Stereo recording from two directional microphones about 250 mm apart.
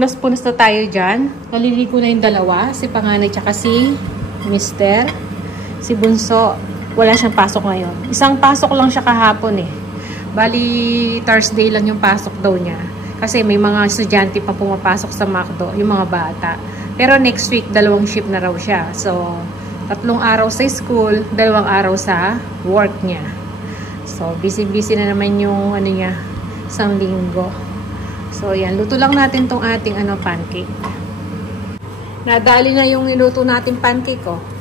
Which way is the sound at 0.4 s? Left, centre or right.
Centre.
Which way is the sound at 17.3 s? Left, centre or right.
Centre.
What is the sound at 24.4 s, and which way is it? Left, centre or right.
A woman's voice, centre.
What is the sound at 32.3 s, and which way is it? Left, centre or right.
A woman's voice, centre.